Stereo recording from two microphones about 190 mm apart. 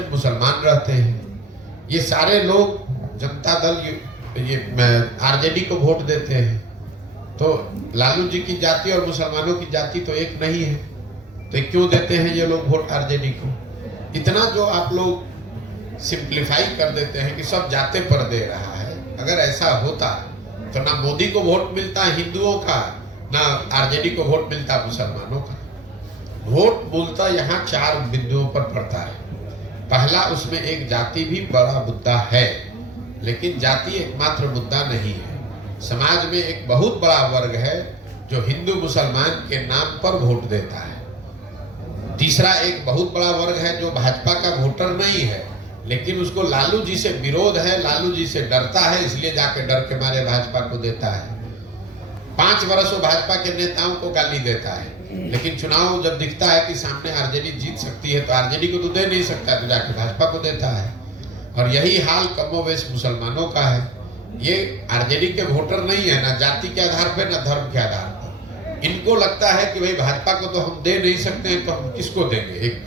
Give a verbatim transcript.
मुसलमान रहते हैं। ये सारे लोग जनता दल ये, ये आरजेडी को वोट देते हैं, तो लालू जी की जाति और मुसलमानों की जाति तो एक नहीं है, तो क्यों देते हैं ये लोग वोट आरजेडी को? इतना जो आप लोग सिंप्लीफाई कर देते हैं कि सब जाते पर दे रहा है। अगर ऐसा होता तो ना मोदी को वोट मिलता हिंदुओं का, ना आरजेडी को वोट मिलता मुसलमानों का। वोट मूलतः यहाँ चार बिंदुओं पर पड़ता है। पहला, उसमें एक जाति भी बड़ा मुद्दा है, लेकिन जाति एकमात्र मुद्दा नहीं है। समाज में एक बहुत बड़ा वर्ग है जो हिंदू मुसलमान के नाम पर वोट देता है। तीसरा, एक बहुत बड़ा वर्ग है जो भाजपा का वोटर नहीं है, लेकिन उसको लालू जी से विरोध है, लालू जी से डरता है, इसलिए जाके डर के मारे भाजपा को देता है। पांच वर्ष वो भाजपा के नेताओं को गाली देता है, लेकिन चुनाव जब दिखता है कि सामने आरजेडी जीत सकती है तो आरजेडी को तो दे नहीं सकता, तो जाके भाजपा को देता है। और यही हाल कमोवेश मुसलमानों का है। ये आरजेडी के वोटर नहीं है, ना जाति के आधार पर ना धर्म के आधार पर। इनको लगता है कि भाई भाजपा को तो हम दे नहीं सकते हैं, तो हम किसको देंगे? एक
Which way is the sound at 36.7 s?
40° right (ahead or behind).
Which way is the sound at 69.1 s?
40° right (ahead or behind).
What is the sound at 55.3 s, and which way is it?
A man's voice, 40° right (ahead or behind).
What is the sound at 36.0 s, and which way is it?
A man's voice, 40° right (ahead or behind).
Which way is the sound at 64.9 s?
40° right (ahead or behind).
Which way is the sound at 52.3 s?
40° right (ahead or behind).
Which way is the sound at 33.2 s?
40° right (ahead or behind).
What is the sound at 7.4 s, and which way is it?
A man's voice, 40° right (ahead or behind).